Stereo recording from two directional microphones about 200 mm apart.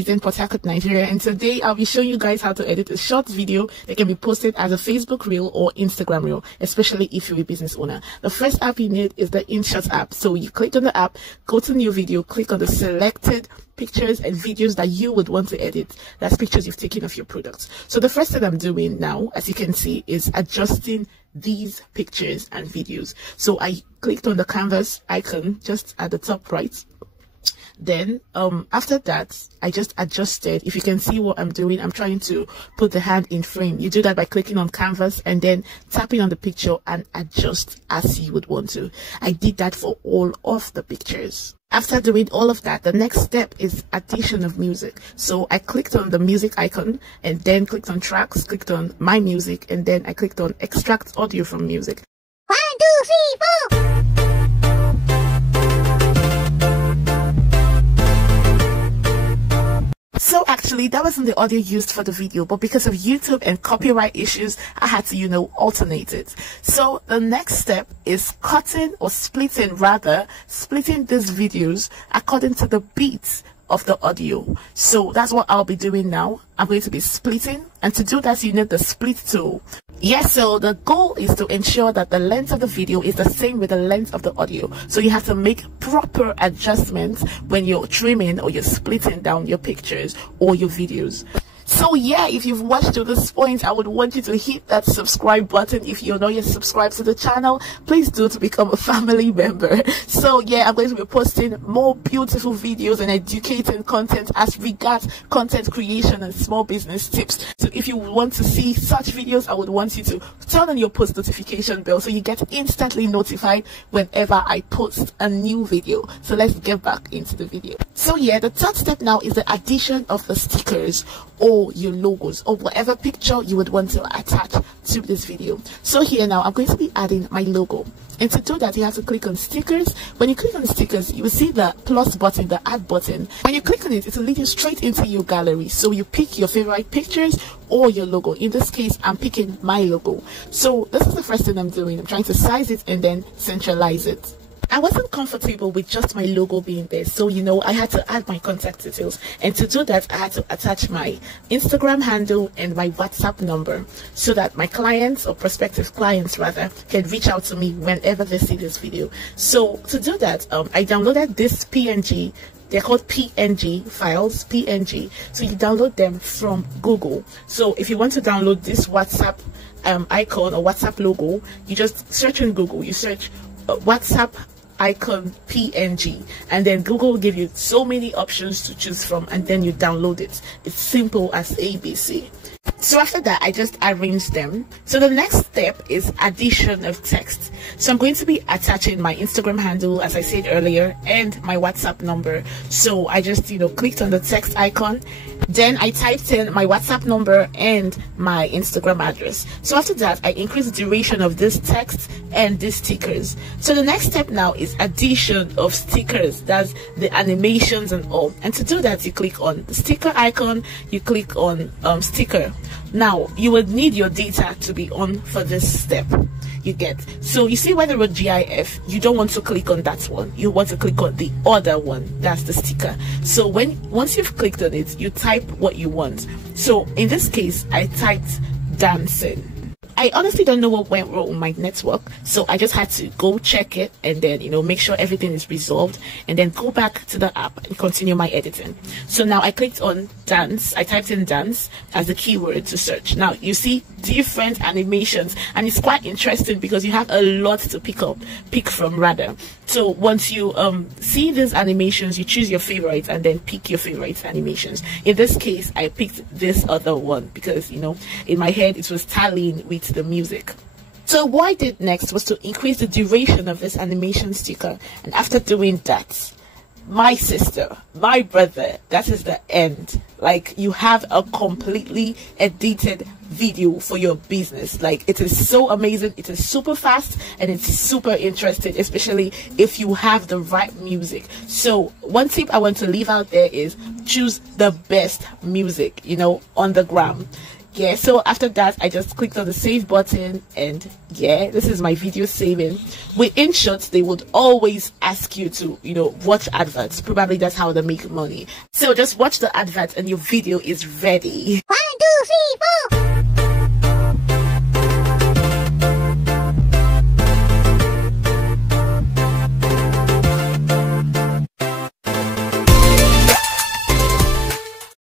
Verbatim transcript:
in Port Harcourt, Nigeria, and today I'll be showing you guys how to edit a short video that can be posted as a Facebook reel or Instagram reel, especially if you're a business owner. The first app you need is the InShot app. So you click on the app, go to new video, click on the selected pictures and videos that you would want to edit. That's pictures you've taken of your products. So the first thing I'm doing now, as you can see, is adjusting these pictures and videos. So I clicked on the canvas icon just at the top right. Then um after that, I just adjusted. If you can see what I'm doing, I'm trying to put the hand in frame. You do that by clicking on canvas and then tapping on the picture and adjust as you would want to. I did that for all of the pictures. After doing all of that, the next step is addition of music. So I clicked on the music icon and then clicked on tracks, clicked on my music, and then I clicked on extract audio from music. One, two, three, four. So actually, that wasn't the audio used for the video, but because of YouTube and copyright issues, I had to, you know, alternate it. So the next step is cutting or splitting, rather, splitting these videos according to the beats of the audio. So that's what I'll be doing now. I'm going to be splitting, and to do that, you need the split tool. Yes, so the goal is to ensure that the length of the video is the same with the length of the audio. So you have to make proper adjustments when you're trimming or you're splitting down your pictures or your videos. So yeah, if you've watched to this point, I would want you to hit that subscribe button. If you're not yet subscribed to the channel, please do to become a family member. So yeah, I'm going to be posting more beautiful videos and educating content as regards content creation and small business tips. So if you want to see such videos, I would want you to turn on your post notification bell so you get instantly notified whenever I post a new video. So let's get back into the video. So yeah, the third step now is the addition of the stickers or your logos or whatever picture you would want to attach to this video. So here now I'm going to be adding my logo, and to do that you have to click on stickers. When you click on stickers, you will see the plus button, the add button. When you click on it, it will lead you straight into your gallery. So you pick your favorite pictures or your logo. In this case, I'm picking my logo. So this is the first thing I'm doing. I'm trying to size it and then centralize it. I wasn't comfortable with just my logo being there, so you know I had to add my contact details, and to do that I had to attach my Instagram handle and my WhatsApp number so that my clients, or prospective clients rather, can reach out to me whenever they see this video. So to do that, um, I downloaded this P N G. They're called P N G files, P N G. So you download them from Google. So if you want to download this WhatsApp um, icon or WhatsApp logo, you just search in Google. You search WhatsApp icon P N G, and then Google will give you so many options to choose from, and then you download it. It's simple as A B C. So after that, I just arranged them. So the next step is addition of text. So I'm going to be attaching my Instagram handle, as I said earlier, and my WhatsApp number. So I just, you know, clicked on the text icon. Then I typed in my WhatsApp number and my Instagram address. So after that, I increased the duration of this text and these stickers. So the next step now is addition of stickers. That's the animations and all. And to do that, you click on the sticker icon, you click on um, sticker. Now, you would need your data to be on for this step. You get, so you see where the word GIF, you don't want to click on that one, you want to click on the other one, that's the sticker. So when once you've clicked on it, you type what you want. So in this case, I typed dancing. I honestly don't know what went wrong with my network, so I just had to go check it and then, you know, make sure everything is resolved, and then go back to the app and continue my editing. So now I clicked on dance, I typed in dance as the keyword to search. Now you see different animations, and it's quite interesting because you have a lot to pick up, pick from rather. So once you um see these animations, you choose your favorites and then pick your favorite animations. In this case, I picked this other one because, you know, in my head it was tallying with the music. So what I did next was to increase the duration of this animation sticker, and after doing that, my sister, my brother, that is the end. Like, you have a completely edited video for your business. Like, it is so amazing, it is super fast, and it's super interesting, especially if you have the right music. So one tip I want to leave out there is choose the best music, you know, on the gram. Yeah, so after that, I just clicked on the save button, and yeah, this is my video saving. With InShot, they would always ask you to, you know, watch adverts. Probably that's how they make money. So just watch the advert and your video is ready. One, two, three, four.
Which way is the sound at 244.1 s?
5° right (ahead or behind).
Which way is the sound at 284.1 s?
Centre (ahead or behind).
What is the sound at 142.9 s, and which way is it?
Speech, 25° right (ahead or behind).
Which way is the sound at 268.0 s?
Centre (ahead or behind).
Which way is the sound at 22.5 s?
15° right (ahead or behind).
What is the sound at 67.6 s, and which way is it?
A woman's voice, 20° right (ahead or behind).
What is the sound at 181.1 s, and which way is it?
A woman's voice, 15° right (ahead or behind).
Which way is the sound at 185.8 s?
20° right (ahead or behind).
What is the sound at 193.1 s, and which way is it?
A woman's voice, 15° right (ahead or behind).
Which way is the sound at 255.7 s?
10° right (ahead or behind).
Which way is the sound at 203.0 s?
15° right (ahead or behind).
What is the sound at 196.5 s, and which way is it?
A woman's voice, 20° right (ahead or behind).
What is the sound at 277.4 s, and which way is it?
Speech, 5° right (ahead or behind).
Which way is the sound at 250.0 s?
10° right (ahead or behind).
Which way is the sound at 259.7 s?
5° right (ahead or behind).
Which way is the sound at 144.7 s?
25° right (ahead or behind).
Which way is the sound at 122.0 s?
25° right (ahead or behind).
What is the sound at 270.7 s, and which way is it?
Speech, centre (ahead or behind).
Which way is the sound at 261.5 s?
20° right (ahead or behind).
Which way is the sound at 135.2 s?
25° right (ahead or behind).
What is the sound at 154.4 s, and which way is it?
Speech, 20° right (ahead or behind).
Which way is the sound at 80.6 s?
20° right (ahead or behind).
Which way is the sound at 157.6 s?
20° right (ahead or behind).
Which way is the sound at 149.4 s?
20° right (ahead or behind).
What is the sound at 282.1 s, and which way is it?
Speech, 5° right (ahead or behind).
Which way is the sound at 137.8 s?
25° right (ahead or behind).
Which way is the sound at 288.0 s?
Centre (ahead or behind).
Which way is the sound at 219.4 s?
10° right (ahead or behind).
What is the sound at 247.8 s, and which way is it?
Speech, 15° right (ahead or behind).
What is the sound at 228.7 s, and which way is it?
Speech, 10° right (ahead or behind).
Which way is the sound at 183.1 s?
20° right (ahead or behind).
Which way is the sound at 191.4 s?
10° right (ahead or behind).